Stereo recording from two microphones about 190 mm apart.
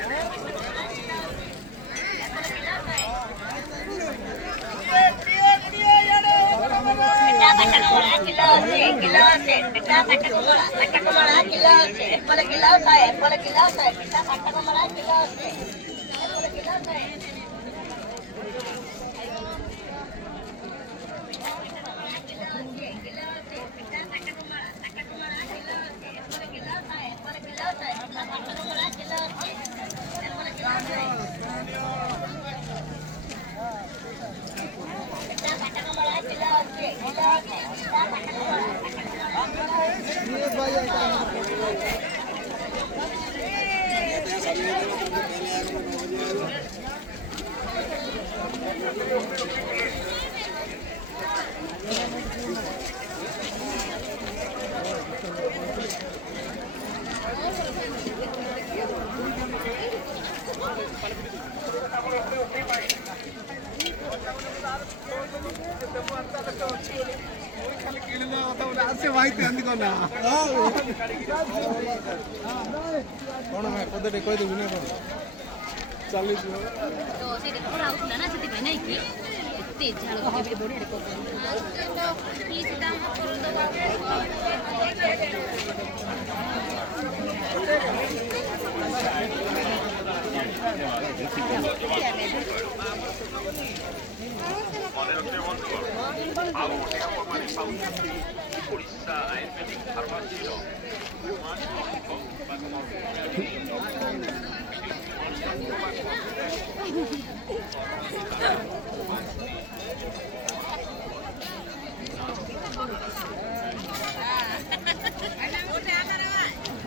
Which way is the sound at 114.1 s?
65° right (ahead or behind).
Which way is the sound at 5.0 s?
20° left (ahead or behind).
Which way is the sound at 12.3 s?
45° left (ahead or behind).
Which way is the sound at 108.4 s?
75° right (ahead or behind).